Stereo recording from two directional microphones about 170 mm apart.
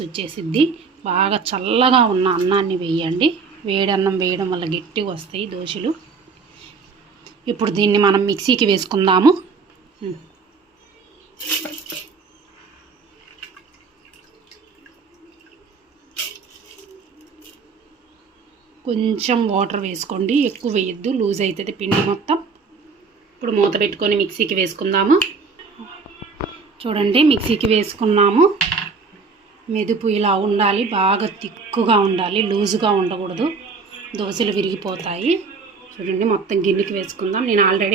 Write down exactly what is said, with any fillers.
వచ్చేసిద్ది. బాగా చల్లగా ఉన్న అన్నాన్ని వేయండి. వేడి అన్నం వేయడం వల్ల గట్టిగా వస్తాయి దోశలు. ఇప్పుడు దీన్ని మనం మిక్సీకి వేసుకుందాము. కొంచెం వాటర్ వేసుకోండి, ఎక్కువ వేయద్దు, లూజ్ అవుతుంది పిండి మొత్తం. ఇప్పుడు మూత పెట్టుకొని మిక్సీకి వేసుకుందాము. చూడండి మిక్సీకి వేసుకున్నాము. మెదుపు ఇలా ఉండాలి, బాగా తిక్కుగా ఉండాలి, లూజుగా ఉండకూడదు, దోశలు విరిగిపోతాయి. చూడండి మొత్తం గిన్నెకి వేసుకుందాం. నేను ఆల్రెడీ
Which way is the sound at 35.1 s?
40° right (ahead or behind).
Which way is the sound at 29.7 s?
40° right (ahead or behind).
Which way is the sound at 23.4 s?
50° right (ahead or behind).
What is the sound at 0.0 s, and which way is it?
A woman's voice, 30° right (ahead or behind).